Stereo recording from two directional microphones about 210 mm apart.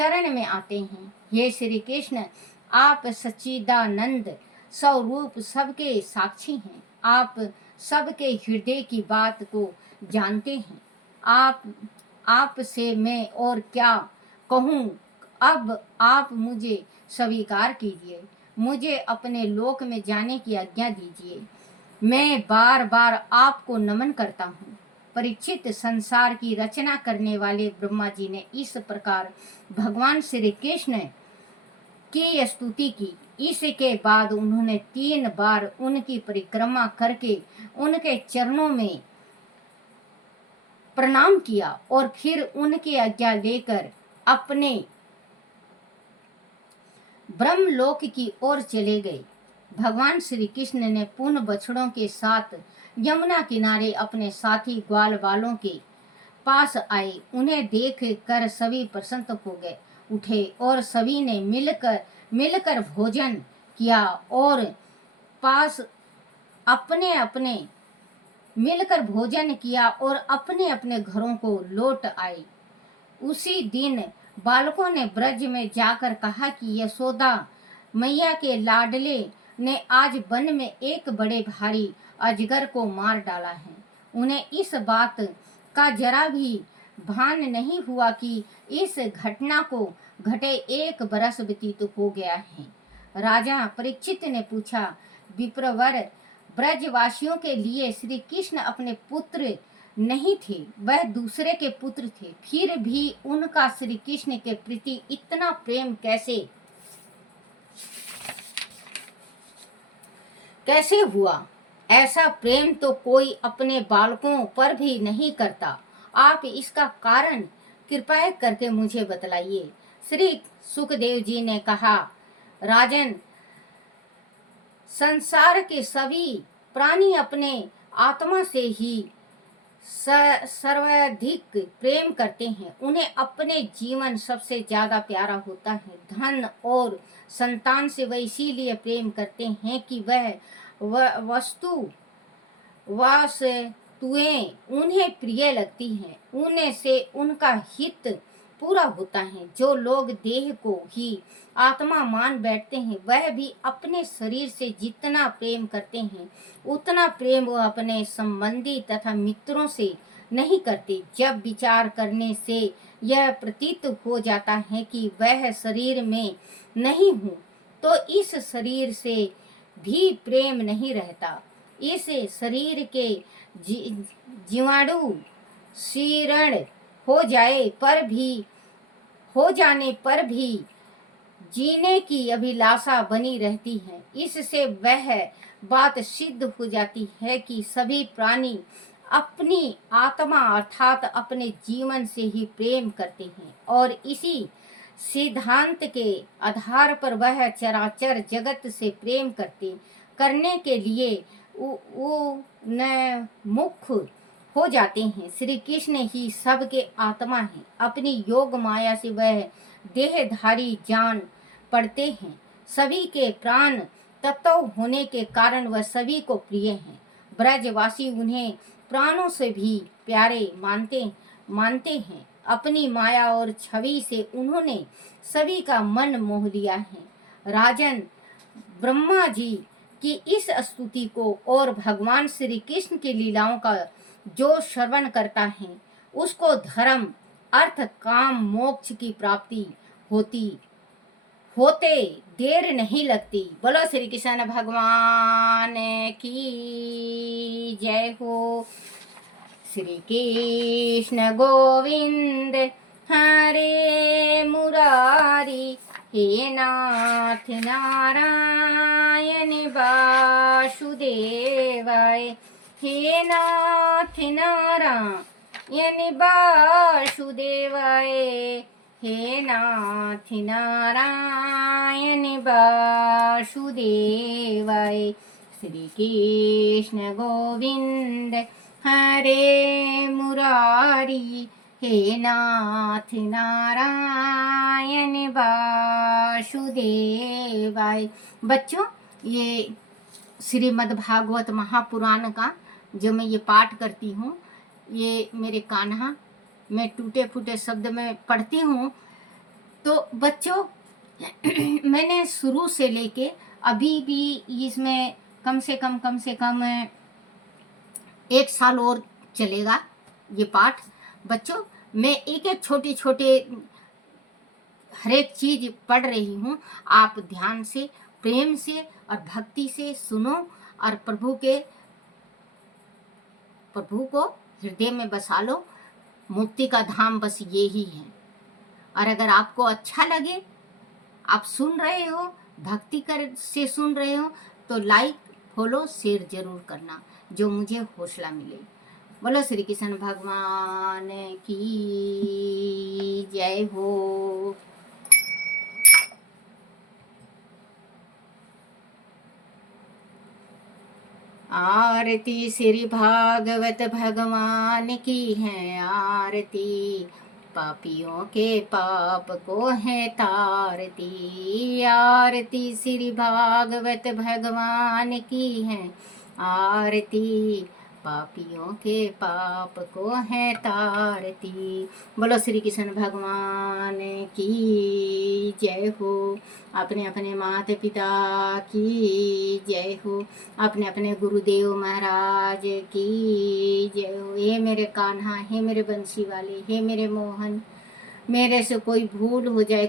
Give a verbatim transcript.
शरण में आते हैं। हे श्री कृष्ण, आप सच्चिदानंद स्वरूप सबके साक्षी हैं। आप सबके हृदय की बात को जानते हैं। आप आपसे मैं और क्या कहूँ, अब आप मुझे स्वीकार कीजिए। मुझे अपने लोक में जाने की आज्ञा दीजिए। मैं बार बार आपको नमन करता हूँ। परीक्षित, संसार की रचना करने वाले ब्रह्मा जी ने इस प्रकार भगवान श्री कृष्ण की स्तुति की। इसके बाद उन्होंने तीन बार उनकी परिक्रमा करके उनके चरणों में प्रणाम किया और फिर उनकी आज्ञा लेकर अपने ब्रह्मलोक की ओर चले गए। भगवान श्री कृष्ण ने पुण्य बछड़ों के साथ यमुना किनारे अपने साथी ग्वाल वालों के पास आए। उन्हें देख कर सभी प्रसन्न हो गए उठे और सभी ने मिलकर मिलकर भोजन किया और पास अपने अपने मिलकर भोजन किया और अपने अपने घरों को लौट आए। उसी दिन बालकों ने ब्रज में जाकर कहा कि यशोदा मैया के लाडले ने आज वन में एक बड़े भारी अजगर को मार डाला है। उन्हें इस बात का जरा भी भान नहीं हुआ कि इस घटना को घटे एक बरस व्यतीत हो गया है। राजा परीक्षित ने पूछा, विप्रवर, ब्रजवासियों के लिए श्री कृष्ण अपने पुत्र नहीं थे, वह दूसरे के पुत्र थे, फिर भी उनका श्री कृष्ण के प्रति इतना प्रेम कैसे कैसे हुआ? ऐसा प्रेम तो कोई अपने बालकों पर भी नहीं करता। आप इसका कारण कृपया करके मुझे बतलाइए। श्री सुखदेव जी ने कहा, राजन, संसार के सभी प्राणी अपने आत्मा से ही सर्वाधिक प्रेम करते हैं। उन्हें अपने जीवन सबसे ज्यादा प्यारा होता है। धन और संतान से वह इसीलिए प्रेम करते हैं कि वह वस्तु वस्तुएं उन्हें प्रिय लगती हैं, उन्हें से उनका हित पूरा होता है। जो लोग देह को ही आत्मा मान बैठते हैं, वह भी अपने शरीर से जितना प्रेम करते हैं उतना प्रेम वो अपने संबंधी तथा मित्रों से नहीं करते। जब विचार करने से यह प्रतीत हो जाता है कि वह शरीर में नहीं हूँ, तो इस शरीर से भी प्रेम नहीं रहता। इस शरीर के जी, जीवाणु शीर्ण हो जाए पर भी हो जाने पर भी जीने की अभिलाषा बनी रहती है। इससे वह बात सिद्ध हो जाती है कि सभी प्राणी अपनी आत्मा अर्थात अपने जीवन से ही प्रेम करते हैं और इसी सिद्धांत के आधार पर वह चराचर जगत से प्रेम करते करने के लिए उन्मुख हो जाते हैं। श्री कृष्ण ही सबके आत्मा है। अपनी योग माया से वह देहधारी जान पड़ते हैं। सभी के प्राण तत्व होने के कारण वह सभी को प्रिय हैं। ब्रजवासी उन्हें प्राणों से भी प्यारे मानते मानते हैं। अपनी माया और छवि से उन्होंने सभी का मन मोह लिया है। राजन, ब्रह्मा जी की इस स्तुति को और भगवान श्री कृष्ण की लीलाओं का जो श्रवण करता है उसको धर्म, अर्थ, काम, मोक्ष की प्राप्ति होती होते देर नहीं लगती। बोलो श्री कृष्ण भगवान की जय हो। श्री कृष्ण गोविंद हरे मुरारी, हे नाथ नारायण वासुदेवाय, हे नाथ नारायण वासुदेवाय, हे नाथ नारायण वासुदेवाय। श्री कृष्ण गोविंद हरे मुरारी, हे नाथ नारायण वासुदेवाय। बच्चों, ये श्रीमद् भागवत महापुराण का जो मैं ये पाठ करती हूँ, ये मेरे कान्हा, मैं टूटे फूटे शब्द में पढ़ती हूँ। तो बच्चों, मैंने शुरू से लेके अभी भी इसमें कम से कम कम से कम एक साल और चलेगा ये पाठ। बच्चों, मैं एक एक छोटे छोटे हर एक चीज पढ़ रही हूँ। आप ध्यान से, प्रेम से और भक्ति से सुनो और प्रभु के प्रभु को हृदय में बसा लो। मुक्ति का धाम बस ये ही है। और अगर आपको अच्छा लगे, आप सुन रहे हो, भक्ति कर से सुन रहे हो, तो लाइक, फॉलो, शेयर जरूर करना, जो मुझे हौसला मिले। बोलो श्री कृष्ण भगवान की जय हो। आरती श्री भागवत भगवान की है आरती, पापियों के पाप को है तारती। आरती श्री भागवत भगवान की है आरती, पापियों के पाप को है तारती। बोलो श्री कृष्ण भगवान की जय हो। अपने अपने माता पिता की जय हो। अपने अपने गुरुदेव महाराज की जय हो। हे मेरे कान्हा, हे मेरे बंसी वाले, हे मेरे मोहन, मेरे से कोई भूल हो जाए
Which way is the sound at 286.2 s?
15° left (ahead or behind).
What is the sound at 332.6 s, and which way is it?
Music, 20° left (ahead or behind).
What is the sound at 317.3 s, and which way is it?
Speech, 15° left (ahead or behind).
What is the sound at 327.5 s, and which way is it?
Music, 20° left (ahead or behind).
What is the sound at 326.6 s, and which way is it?
A woman's voice, 15° left (ahead or behind).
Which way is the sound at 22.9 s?
15° left (ahead or behind).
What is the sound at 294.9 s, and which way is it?
Speech, 20° left (ahead or behind).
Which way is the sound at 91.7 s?
15° left (ahead or behind).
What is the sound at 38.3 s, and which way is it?
A woman's voice, 15° left (ahead or behind).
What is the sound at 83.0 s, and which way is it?
A woman's voice, 15° left (ahead or behind).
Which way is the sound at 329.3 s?
15° left (ahead or behind).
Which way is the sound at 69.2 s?
20° left (ahead or behind).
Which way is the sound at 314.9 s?
15° left (ahead or behind).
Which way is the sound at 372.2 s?
25° left (ahead or behind).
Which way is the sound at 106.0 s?
20° left (ahead or behind).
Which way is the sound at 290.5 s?
20° left (ahead or behind).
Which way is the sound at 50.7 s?
15° left (ahead or behind).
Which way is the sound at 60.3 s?
15° left (ahead or behind).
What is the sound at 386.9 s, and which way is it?
Speech, 20° left (ahead or behind).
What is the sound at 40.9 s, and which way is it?
A woman's voice, 15° left (ahead or behind).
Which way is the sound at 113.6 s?
25° left (ahead or behind).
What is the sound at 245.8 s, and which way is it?
A woman's voice, 25° left (ahead or behind).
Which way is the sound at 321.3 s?
20° left (ahead or behind).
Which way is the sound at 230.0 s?
70° left (ahead or behind).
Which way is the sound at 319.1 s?
20° left (ahead or behind).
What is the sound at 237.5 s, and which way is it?
A woman's voice, 25° left (ahead or behind).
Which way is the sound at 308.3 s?
15° left (ahead or behind).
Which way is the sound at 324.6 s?
20° left (ahead or behind).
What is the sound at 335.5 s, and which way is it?
A woman's voice, 15° left (ahead or behind).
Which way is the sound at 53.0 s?
20° left (ahead or behind).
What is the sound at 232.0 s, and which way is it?
A woman's voice, 20° left (ahead or behind).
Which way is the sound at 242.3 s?
25° left (ahead or behind).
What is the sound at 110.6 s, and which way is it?
A woman's voice, 25° left (ahead or behind).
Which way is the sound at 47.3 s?
20° left (ahead or behind).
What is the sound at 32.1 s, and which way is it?
A woman's voice, 15° left (ahead or behind).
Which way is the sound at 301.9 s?
20° left (ahead or behind).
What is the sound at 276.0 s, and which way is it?
Female singing, 20° left (ahead or behind).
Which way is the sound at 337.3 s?
20° left (ahead or behind).